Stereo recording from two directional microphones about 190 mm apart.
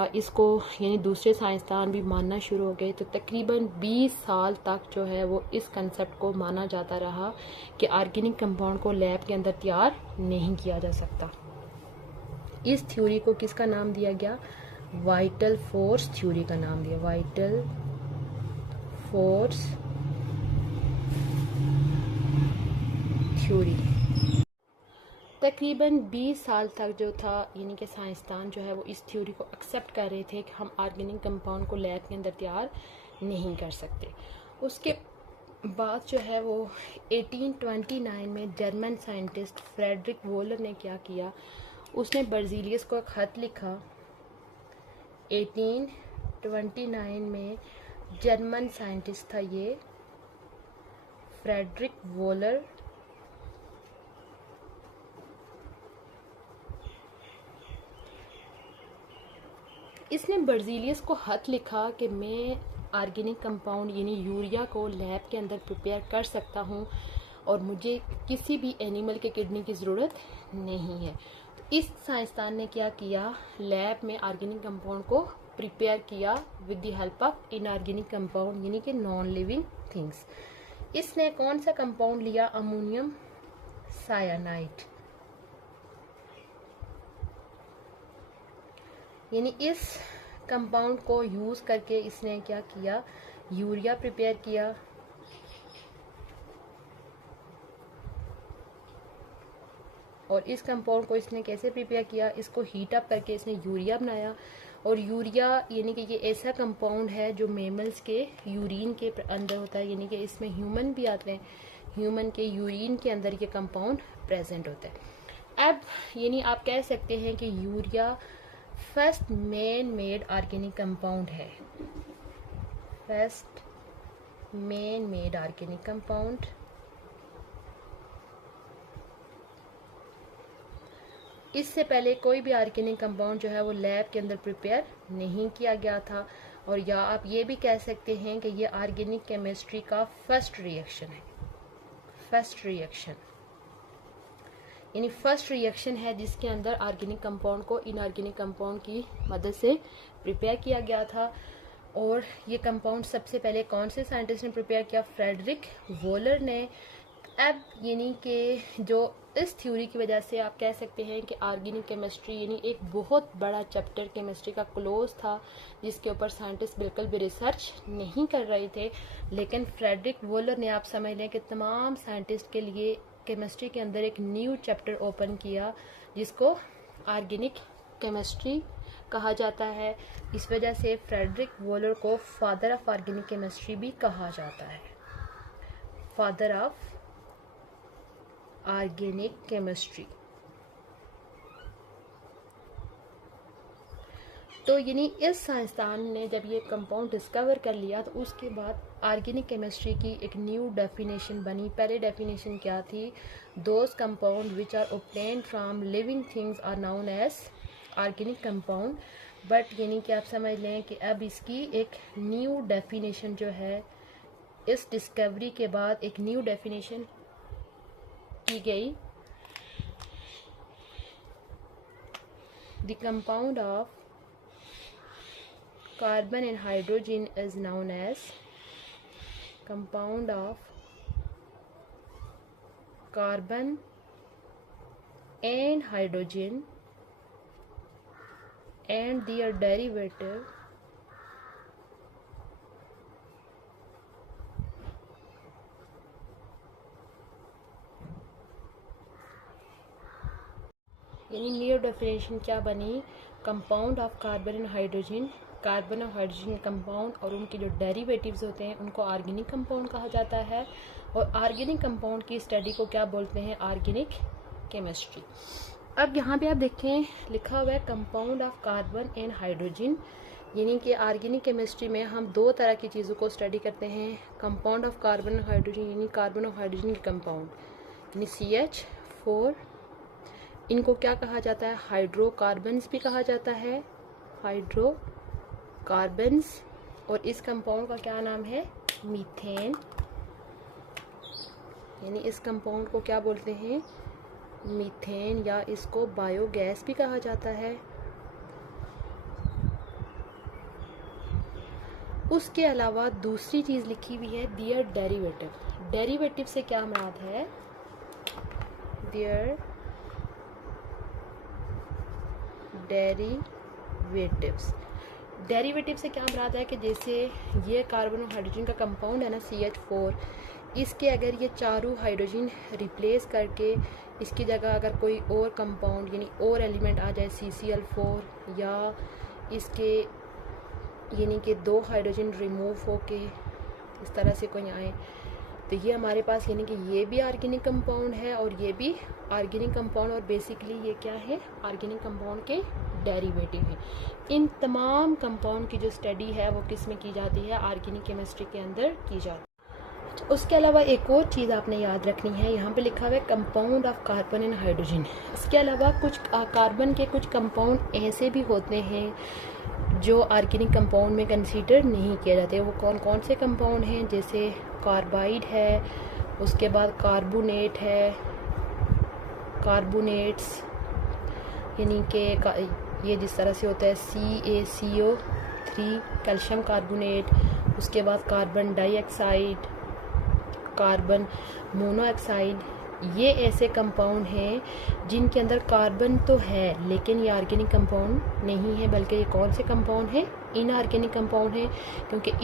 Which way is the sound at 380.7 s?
40° right (ahead or behind).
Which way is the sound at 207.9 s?
55° right (ahead or behind).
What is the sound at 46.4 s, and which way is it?
A woman's voice, 55° right (ahead or behind).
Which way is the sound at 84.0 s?
55° right (ahead or behind).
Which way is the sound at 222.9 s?
45° right (ahead or behind).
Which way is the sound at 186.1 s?
50° right (ahead or behind).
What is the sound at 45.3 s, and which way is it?
Speech, 55° right (ahead or behind).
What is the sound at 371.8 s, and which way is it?
Speech, 40° right (ahead or behind).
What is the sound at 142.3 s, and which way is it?
A woman's voice, 55° right (ahead or behind).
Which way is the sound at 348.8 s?
35° right (ahead or behind).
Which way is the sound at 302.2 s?
55° right (ahead or behind).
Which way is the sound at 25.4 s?
25° right (ahead or behind).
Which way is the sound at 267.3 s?
40° right (ahead or behind).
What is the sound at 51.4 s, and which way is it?
A woman's voice, 55° right (ahead or behind).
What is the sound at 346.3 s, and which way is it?
A woman's voice, 35° right (ahead or behind).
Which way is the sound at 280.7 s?
55° right (ahead or behind).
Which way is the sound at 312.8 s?
50° right (ahead or behind).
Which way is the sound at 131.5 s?
55° right (ahead or behind).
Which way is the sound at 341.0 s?
35° right (ahead or behind).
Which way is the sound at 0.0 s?
30° right (ahead or behind).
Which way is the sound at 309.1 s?
50° right (ahead or behind).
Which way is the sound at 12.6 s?
60° right (ahead or behind).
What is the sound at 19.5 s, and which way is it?
A woman's voice, 60° right (ahead or behind).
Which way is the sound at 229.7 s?
50° right (ahead or behind).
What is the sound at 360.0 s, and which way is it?
Speech, 45° right (ahead or behind).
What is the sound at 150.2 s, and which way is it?
A woman's voice, 30° right (ahead or behind).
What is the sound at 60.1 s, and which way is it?
A woman's voice, 40° right (ahead or behind).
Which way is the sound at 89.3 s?
55° right (ahead or behind).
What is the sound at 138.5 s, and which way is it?
A woman's voice, 55° right (ahead or behind).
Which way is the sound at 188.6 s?
50° right (ahead or behind).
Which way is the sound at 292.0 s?
55° right (ahead or behind).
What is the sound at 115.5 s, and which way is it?
A woman's voice, 30° right (ahead or behind).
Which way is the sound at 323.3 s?
50° right (ahead or behind).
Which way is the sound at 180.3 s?
50° right (ahead or behind).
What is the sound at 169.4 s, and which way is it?
A woman's voice, 40° right (ahead or behind).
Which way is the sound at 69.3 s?
25° right (ahead or behind).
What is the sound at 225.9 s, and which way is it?
A woman's voice, 45° right (ahead or behind).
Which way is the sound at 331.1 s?
50° right (ahead or behind).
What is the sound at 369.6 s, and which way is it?
Speech, 45° right (ahead or behind).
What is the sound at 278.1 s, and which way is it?
A woman's voice, 55° right (ahead or behind).